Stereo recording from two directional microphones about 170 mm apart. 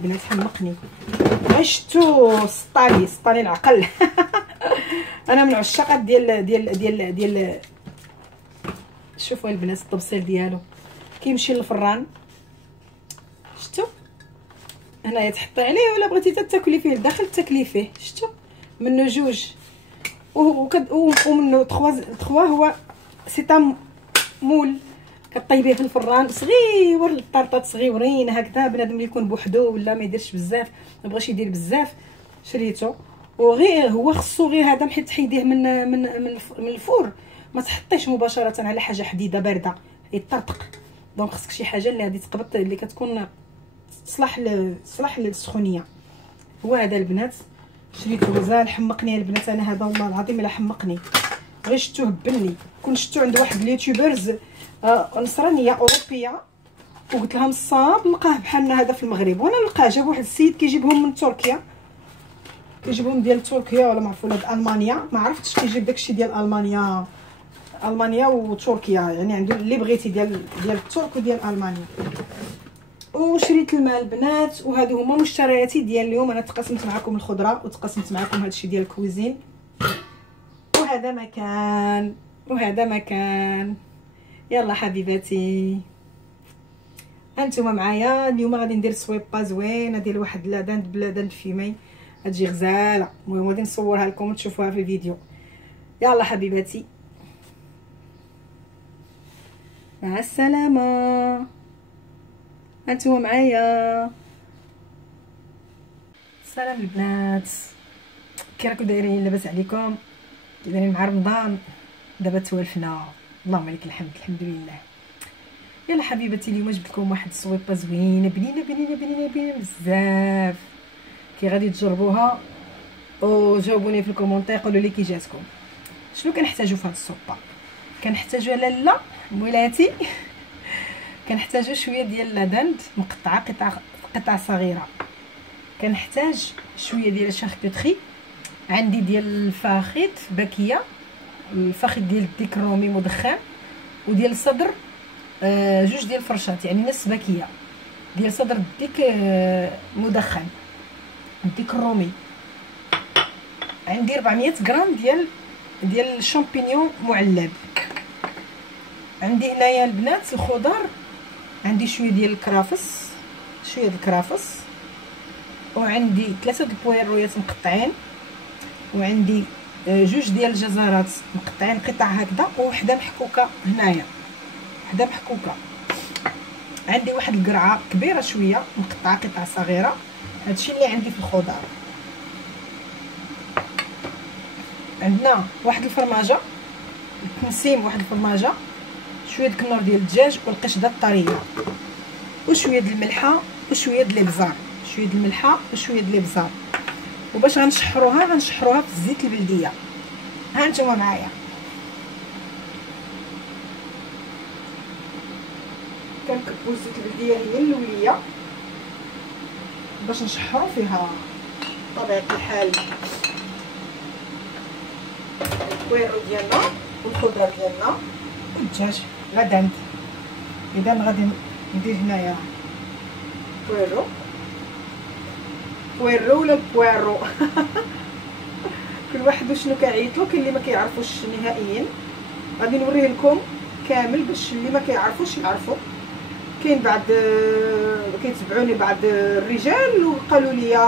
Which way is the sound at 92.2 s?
50° left (ahead or behind).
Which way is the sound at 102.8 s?
50° left (ahead or behind).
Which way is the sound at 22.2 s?
45° left (ahead or behind).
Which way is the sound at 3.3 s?
45° left (ahead or behind).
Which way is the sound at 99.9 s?
50° left (ahead or behind).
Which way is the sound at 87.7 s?
45° left (ahead or behind).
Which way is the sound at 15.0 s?
40° left (ahead or behind).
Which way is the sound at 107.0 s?
50° left (ahead or behind).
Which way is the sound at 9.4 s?
40° left (ahead or behind).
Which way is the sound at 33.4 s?
40° left (ahead or behind).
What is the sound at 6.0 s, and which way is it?
A child's voice, 45° left (ahead or behind).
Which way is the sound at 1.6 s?
40° left (ahead or behind).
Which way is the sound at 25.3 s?
40° left (ahead or behind).